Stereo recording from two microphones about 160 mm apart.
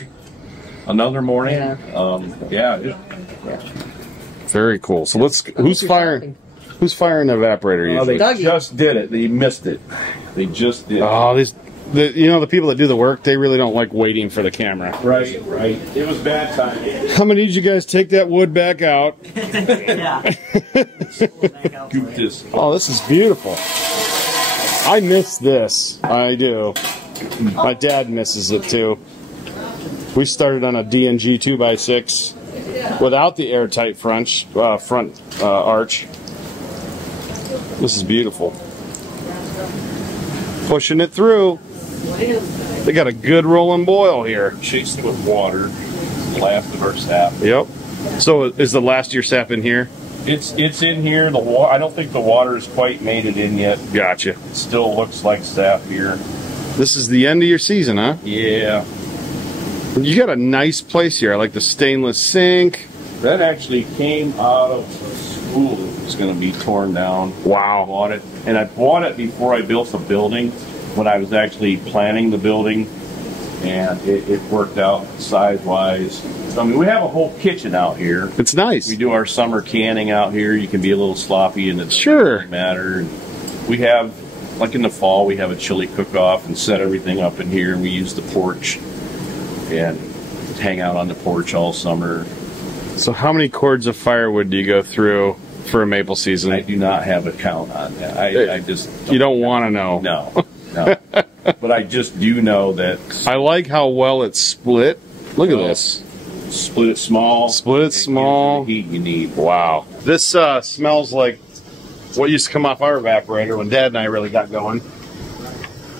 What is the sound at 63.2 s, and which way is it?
Speech, 25° right (ahead or behind).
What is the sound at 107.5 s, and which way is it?
Speech, 5° right (ahead or behind).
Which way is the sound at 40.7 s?
15° right (ahead or behind).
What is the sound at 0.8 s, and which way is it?
A man's voice, 15° left (ahead or behind).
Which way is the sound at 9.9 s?
35° left (ahead or behind).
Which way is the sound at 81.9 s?
10° left (ahead or behind).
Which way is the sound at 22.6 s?
35° left (ahead or behind).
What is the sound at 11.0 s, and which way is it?
A man's voice, 10° left (ahead or behind).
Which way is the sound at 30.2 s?
25° left (ahead or behind).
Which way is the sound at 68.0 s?
10° right (ahead or behind).